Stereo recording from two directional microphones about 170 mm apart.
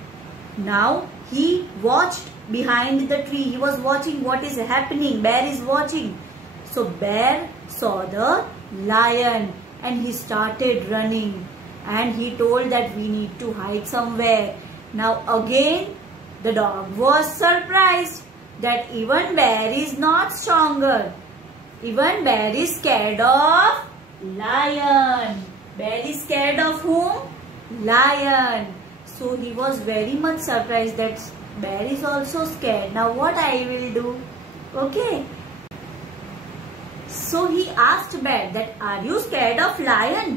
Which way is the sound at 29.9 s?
20° right (ahead or behind).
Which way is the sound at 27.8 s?
20° right (ahead or behind).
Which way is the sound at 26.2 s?
15° right (ahead or behind).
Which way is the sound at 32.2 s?
20° right (ahead or behind).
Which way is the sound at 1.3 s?
20° right (ahead or behind).